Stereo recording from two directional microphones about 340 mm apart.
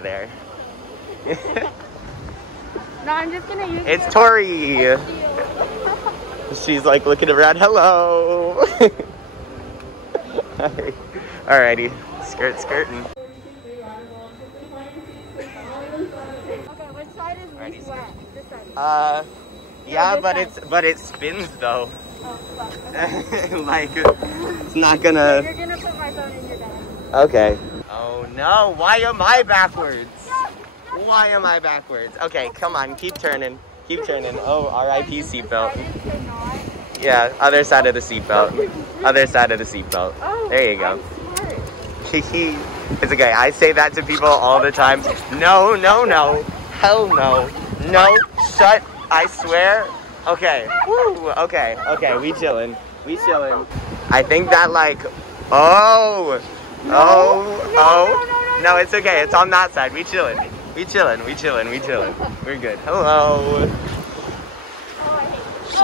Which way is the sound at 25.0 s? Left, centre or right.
Centre.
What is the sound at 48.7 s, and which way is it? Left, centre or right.
Speech, centre.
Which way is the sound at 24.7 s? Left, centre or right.
Right.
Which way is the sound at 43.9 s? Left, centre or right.
Centre.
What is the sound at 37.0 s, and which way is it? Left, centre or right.
Speech, centre.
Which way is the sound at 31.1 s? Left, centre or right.
Centre.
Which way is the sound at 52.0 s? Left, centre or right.
Right.